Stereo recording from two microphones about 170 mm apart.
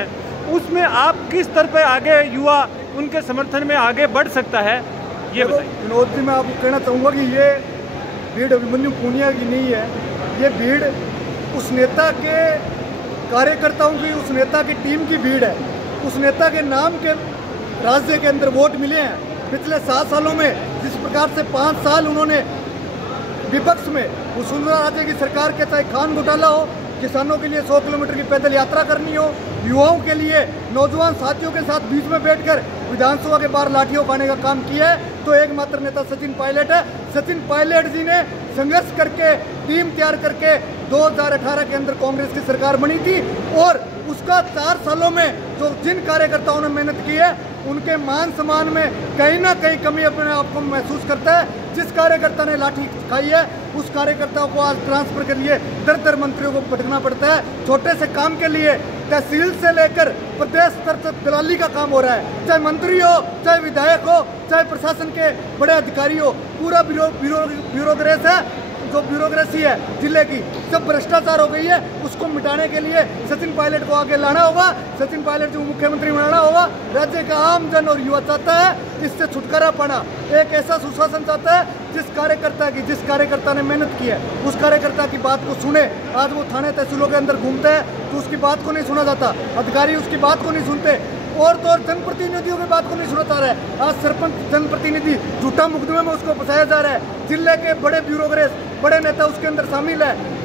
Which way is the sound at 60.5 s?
20° right (ahead or behind).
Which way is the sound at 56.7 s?
30° right (ahead or behind).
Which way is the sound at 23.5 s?
25° right (ahead or behind).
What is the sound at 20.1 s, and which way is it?
A man's voice, 20° right (ahead or behind).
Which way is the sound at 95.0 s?
20° right (ahead or behind).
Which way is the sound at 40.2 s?
25° right (ahead or behind).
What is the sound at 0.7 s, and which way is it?
A man's voice, 15° right (ahead or behind).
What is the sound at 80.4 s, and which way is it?
Speech, 25° right (ahead or behind).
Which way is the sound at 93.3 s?
30° right (ahead or behind).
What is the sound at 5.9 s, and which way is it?
Speech, 20° right (ahead or behind).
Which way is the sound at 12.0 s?
20° right (ahead or behind).